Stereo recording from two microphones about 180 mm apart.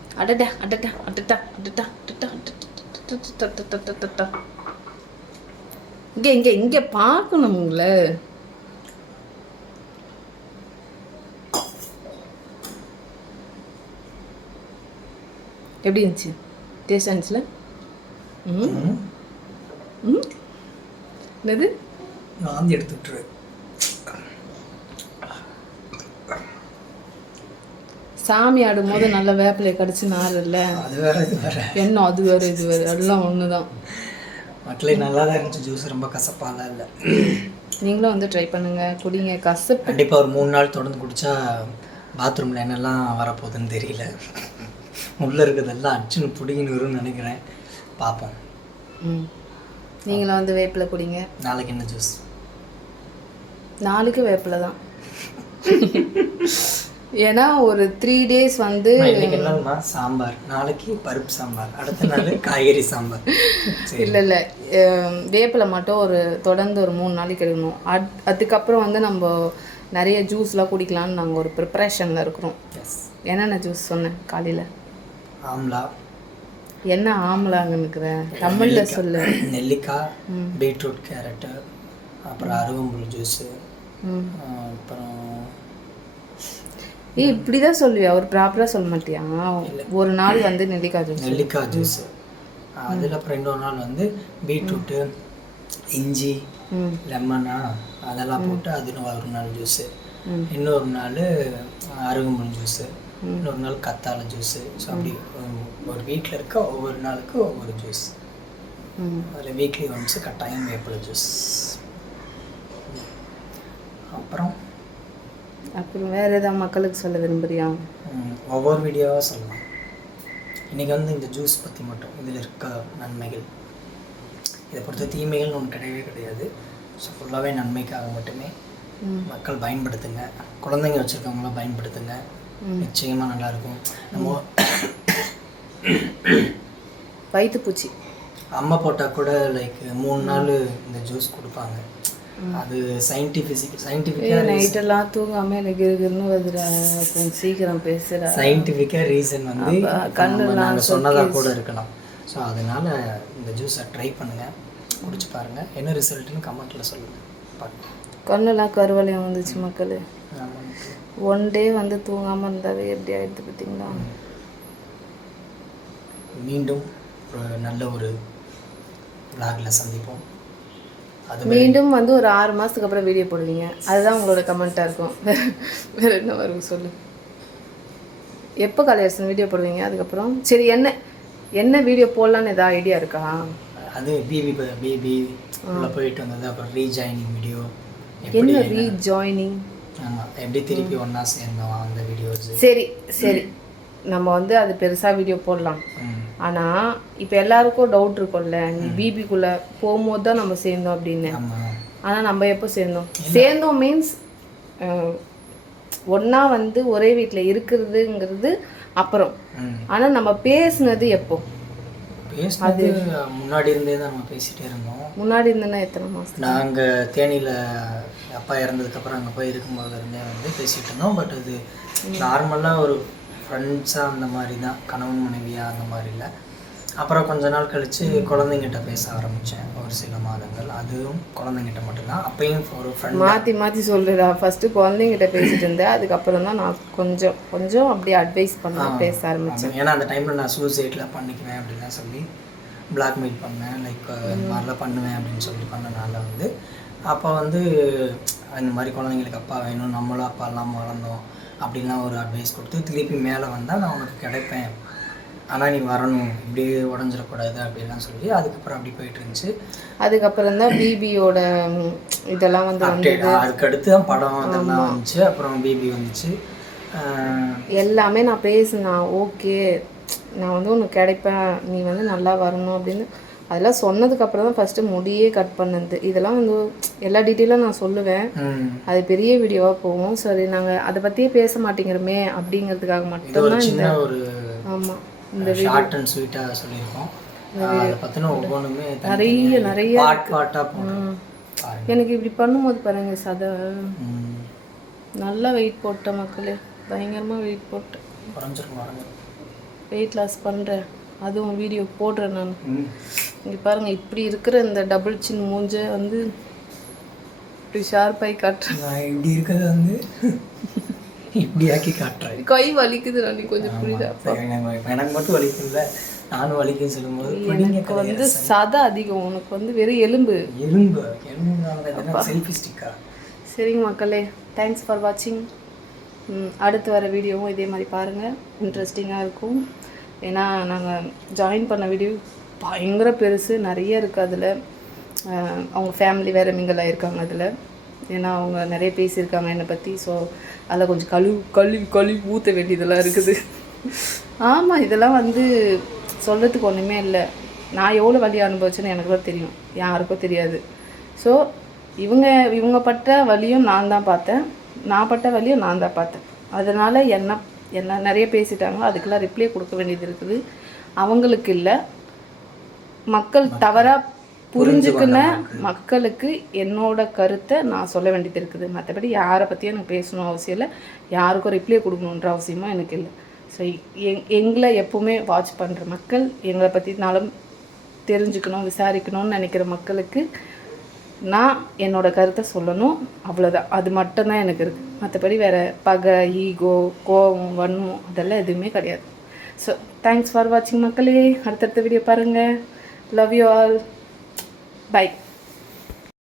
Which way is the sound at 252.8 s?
Centre (ahead or behind).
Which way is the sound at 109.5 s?
Centre (ahead or behind).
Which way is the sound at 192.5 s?
10° right (ahead or behind).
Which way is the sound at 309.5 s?
10° left (ahead or behind).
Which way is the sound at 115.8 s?
15° right (ahead or behind).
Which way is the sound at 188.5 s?
15° right (ahead or behind).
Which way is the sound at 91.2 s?
Centre (ahead or behind).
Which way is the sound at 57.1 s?
20° right (ahead or behind).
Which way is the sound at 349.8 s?
10° right (ahead or behind).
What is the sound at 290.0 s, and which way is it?
Speech, 5° left (ahead or behind).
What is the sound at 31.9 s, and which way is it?
A woman's voice, 30° right (ahead or behind).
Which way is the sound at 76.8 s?
15° right (ahead or behind).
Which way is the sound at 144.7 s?
5° right (ahead or behind).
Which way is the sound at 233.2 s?
15° right (ahead or behind).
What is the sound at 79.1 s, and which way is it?
Speech, centre (ahead or behind).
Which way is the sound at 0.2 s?
30° right (ahead or behind).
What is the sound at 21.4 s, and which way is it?
A woman's voice, 30° right (ahead or behind).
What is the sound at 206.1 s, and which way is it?
Speech, 5° right (ahead or behind).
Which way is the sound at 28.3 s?
25° right (ahead or behind).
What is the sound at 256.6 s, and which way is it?
Speech, centre (ahead or behind).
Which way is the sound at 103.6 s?
Centre (ahead or behind).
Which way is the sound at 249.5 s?
Centre (ahead or behind).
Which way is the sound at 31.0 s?
5° right (ahead or behind).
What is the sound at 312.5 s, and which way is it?
A woman's voice, 15° right (ahead or behind).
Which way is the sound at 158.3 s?
15° right (ahead or behind).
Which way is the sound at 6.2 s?
20° right (ahead or behind).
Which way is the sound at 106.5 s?
5° left (ahead or behind).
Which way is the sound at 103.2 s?
15° right (ahead or behind).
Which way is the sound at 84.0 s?
15° right (ahead or behind).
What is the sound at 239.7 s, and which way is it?
Speech, centre (ahead or behind).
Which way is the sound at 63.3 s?
20° right (ahead or behind).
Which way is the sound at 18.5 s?
30° right (ahead or behind).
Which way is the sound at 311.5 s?
5° left (ahead or behind).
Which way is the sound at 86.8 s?
15° right (ahead or behind).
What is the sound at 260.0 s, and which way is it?
A woman's voice, 15° right (ahead or behind).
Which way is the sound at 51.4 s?
Centre (ahead or behind).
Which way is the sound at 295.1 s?
10° right (ahead or behind).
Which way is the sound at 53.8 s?
20° right (ahead or behind).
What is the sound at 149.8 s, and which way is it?
Speech, 10° right (ahead or behind).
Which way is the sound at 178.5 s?
20° right (ahead or behind).